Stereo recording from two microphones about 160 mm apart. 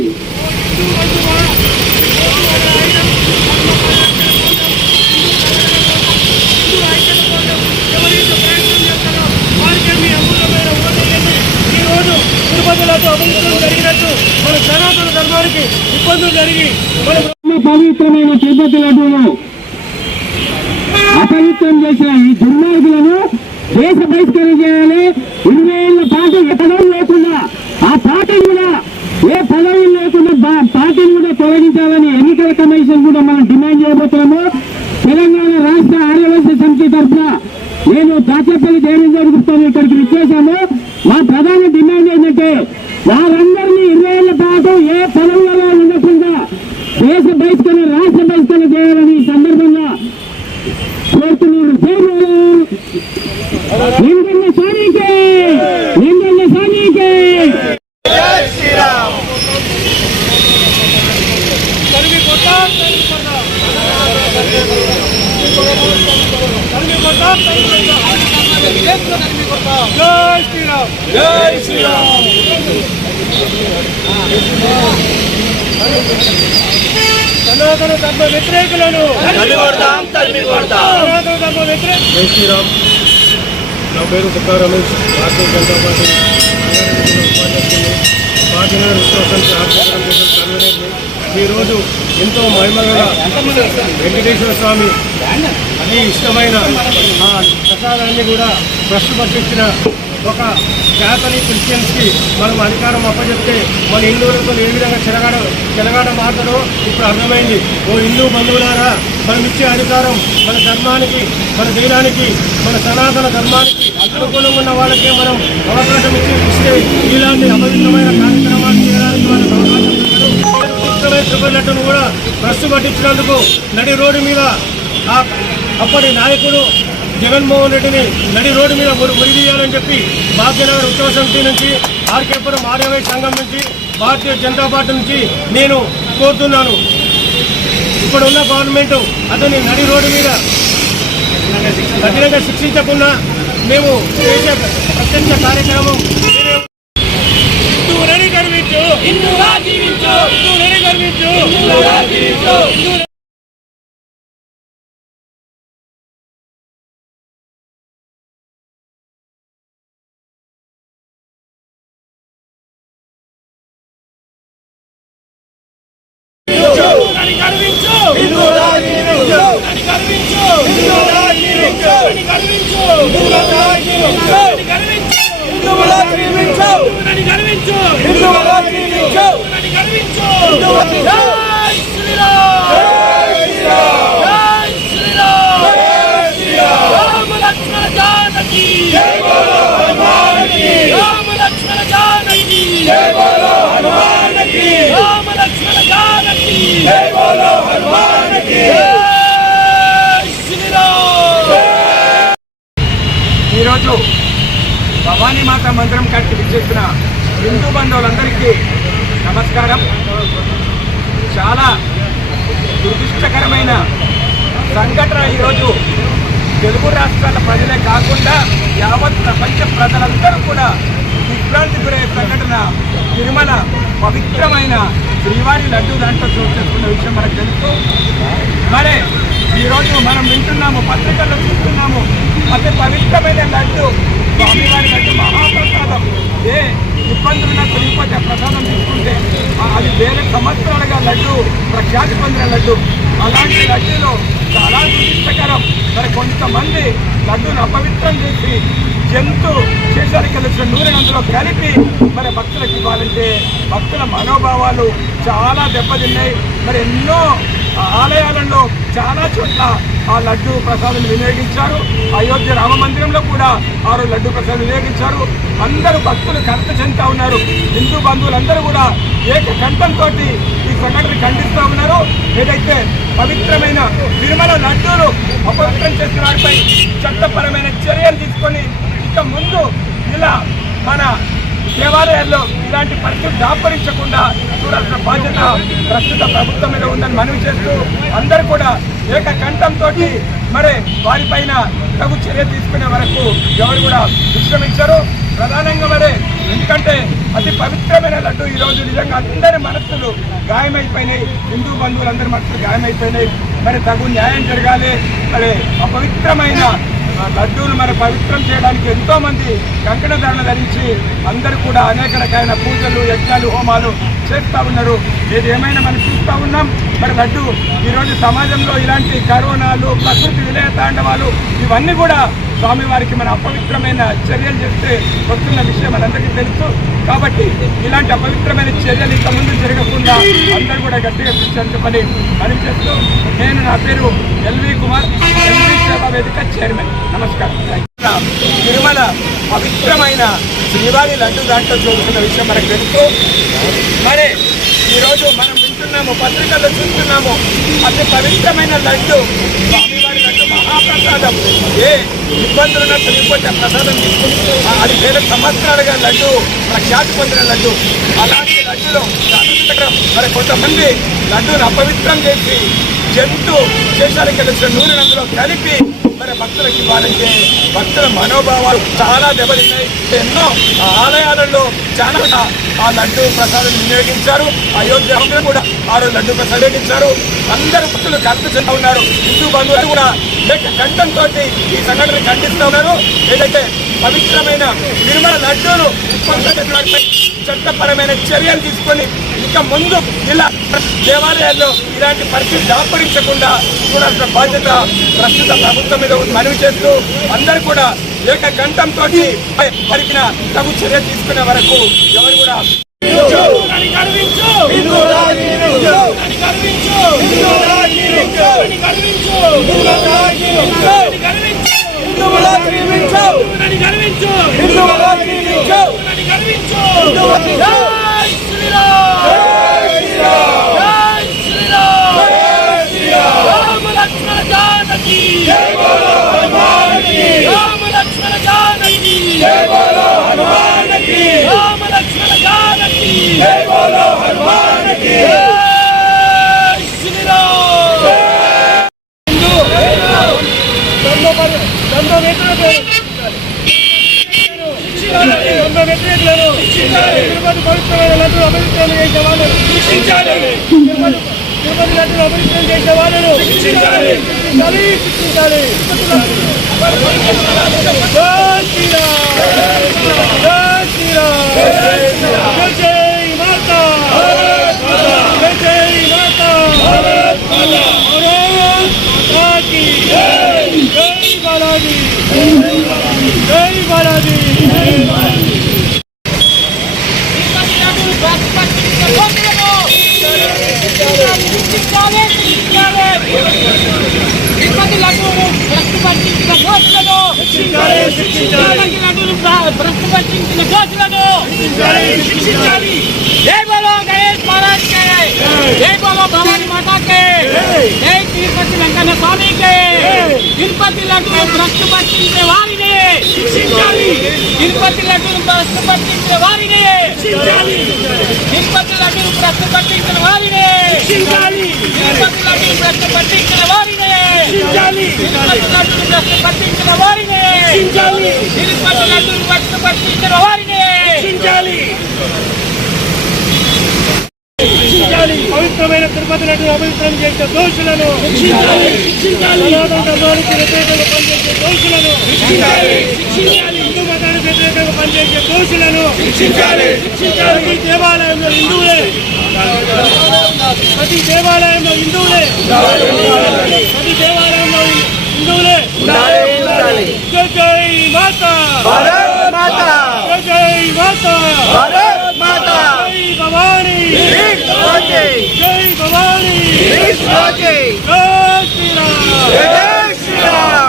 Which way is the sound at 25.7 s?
40° left (ahead or behind).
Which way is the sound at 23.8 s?
50° left (ahead or behind).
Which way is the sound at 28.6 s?
50° left (ahead or behind).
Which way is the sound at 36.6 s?
45° left (ahead or behind).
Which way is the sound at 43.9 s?
60° left (ahead or behind).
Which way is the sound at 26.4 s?
50° left (ahead or behind).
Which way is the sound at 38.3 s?
60° left (ahead or behind).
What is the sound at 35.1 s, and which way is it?
Speech, 50° left (ahead or behind).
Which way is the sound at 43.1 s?
45° left (ahead or behind).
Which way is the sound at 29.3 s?
55° left (ahead or behind).